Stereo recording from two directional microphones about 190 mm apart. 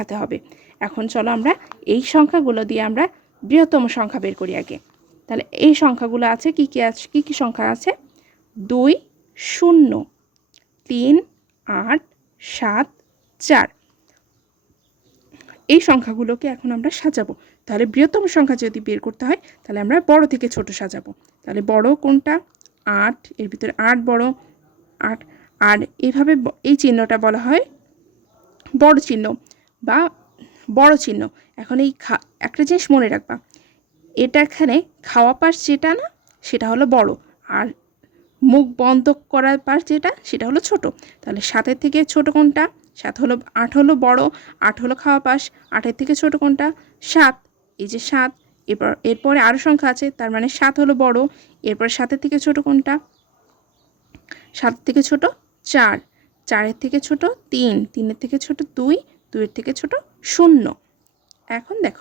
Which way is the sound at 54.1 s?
65° right (ahead or behind).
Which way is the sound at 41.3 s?
60° right (ahead or behind).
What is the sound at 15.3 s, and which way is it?
Speech, 50° right (ahead or behind).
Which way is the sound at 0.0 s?
40° right (ahead or behind).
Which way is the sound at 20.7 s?
55° right (ahead or behind).